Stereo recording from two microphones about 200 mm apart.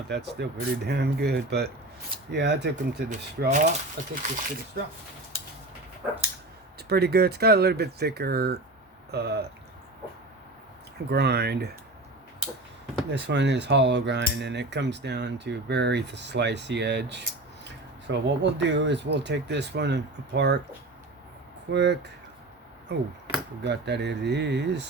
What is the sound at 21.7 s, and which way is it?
Cutlery, 60° right (ahead or behind).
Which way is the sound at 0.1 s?
55° right (ahead or behind).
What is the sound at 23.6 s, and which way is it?
Cutlery, 60° right (ahead or behind).